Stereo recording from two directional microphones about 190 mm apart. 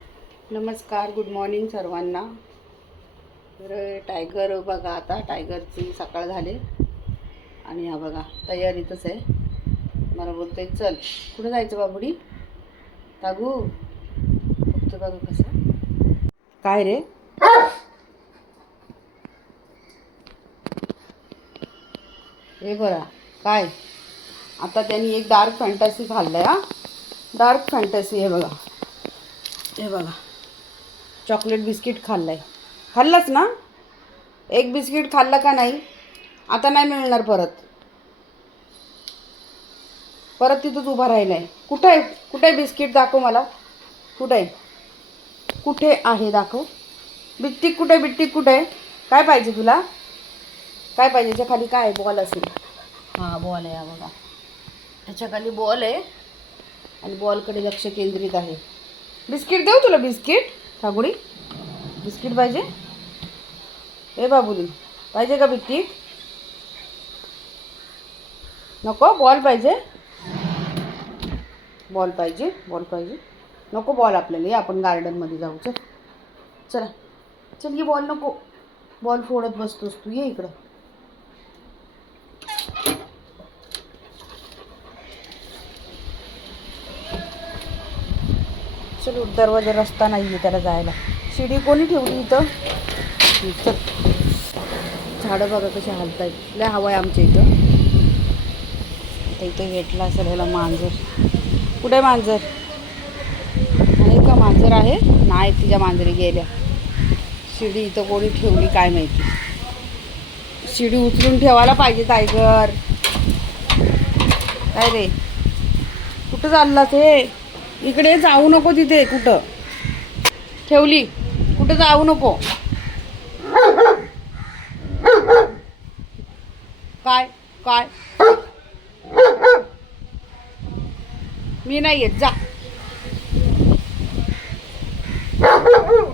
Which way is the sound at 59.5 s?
10° left (ahead or behind).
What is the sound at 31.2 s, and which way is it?
A child's voice, 20° left (ahead or behind).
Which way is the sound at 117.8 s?
35° left (ahead or behind).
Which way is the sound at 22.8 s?
10° left (ahead or behind).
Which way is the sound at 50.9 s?
15° left (ahead or behind).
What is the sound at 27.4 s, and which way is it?
A child's voice, 15° left (ahead or behind).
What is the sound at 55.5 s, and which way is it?
Speech, centre (ahead or behind).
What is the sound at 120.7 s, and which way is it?
A woman's voice, 5° left (ahead or behind).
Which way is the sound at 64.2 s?
10° left (ahead or behind).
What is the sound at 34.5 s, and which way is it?
A child's voice, 10° left (ahead or behind).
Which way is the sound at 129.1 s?
15° left (ahead or behind).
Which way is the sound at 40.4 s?
10° left (ahead or behind).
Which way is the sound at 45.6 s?
15° left (ahead or behind).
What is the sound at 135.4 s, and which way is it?
Dog, 10° left (ahead or behind).